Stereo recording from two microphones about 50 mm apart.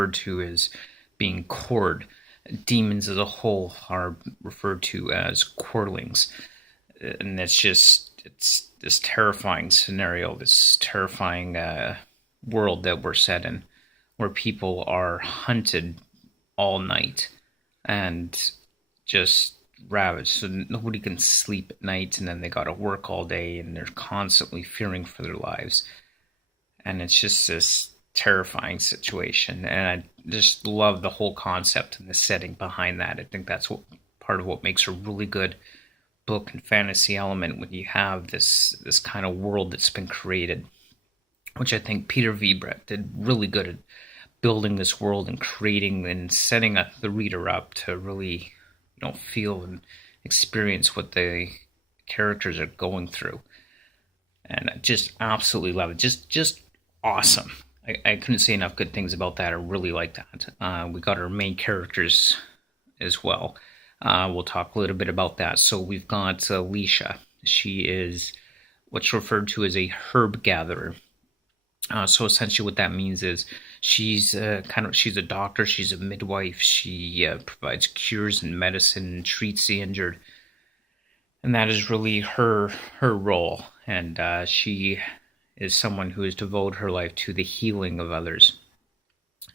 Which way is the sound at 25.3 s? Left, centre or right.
Left.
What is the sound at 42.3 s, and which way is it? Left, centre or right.
Speech, left.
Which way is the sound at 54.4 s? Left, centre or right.
Left.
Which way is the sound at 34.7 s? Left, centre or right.
Left.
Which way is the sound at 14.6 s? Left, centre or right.
Centre.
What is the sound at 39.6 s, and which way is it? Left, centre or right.
Speech, left.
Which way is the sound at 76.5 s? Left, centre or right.
Left.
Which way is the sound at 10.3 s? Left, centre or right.
Left.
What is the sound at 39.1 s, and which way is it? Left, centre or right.
Speech, centre.